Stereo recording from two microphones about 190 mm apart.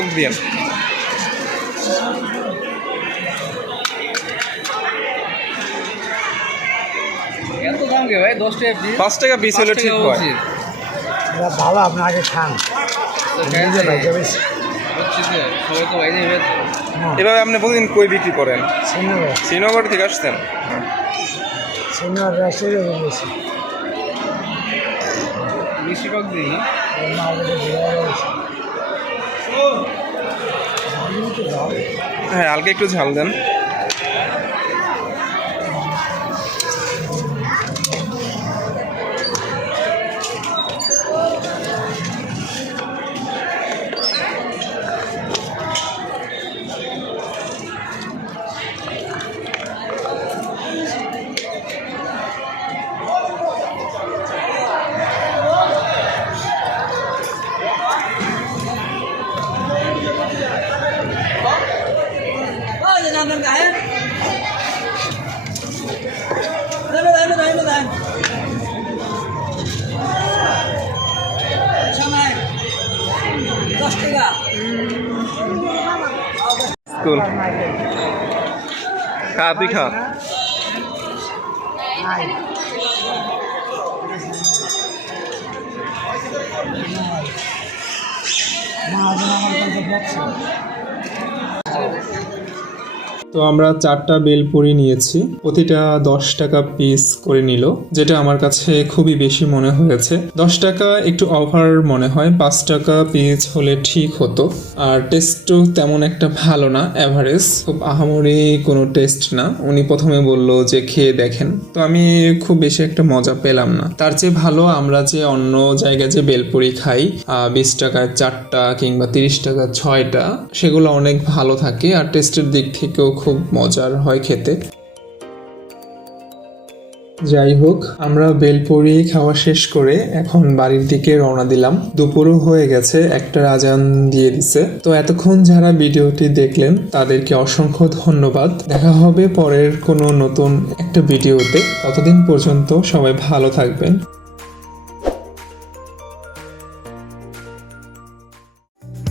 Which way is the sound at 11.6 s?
20° left (ahead or behind).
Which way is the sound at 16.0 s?
80° left.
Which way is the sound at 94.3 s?
25° right (ahead or behind).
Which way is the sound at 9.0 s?
15° left (ahead or behind).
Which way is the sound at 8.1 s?
70° left (ahead or behind).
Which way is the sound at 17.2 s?
10° left (ahead or behind).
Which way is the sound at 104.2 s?
25° right (ahead or behind).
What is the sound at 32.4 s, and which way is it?
Speech, 10° left (ahead or behind).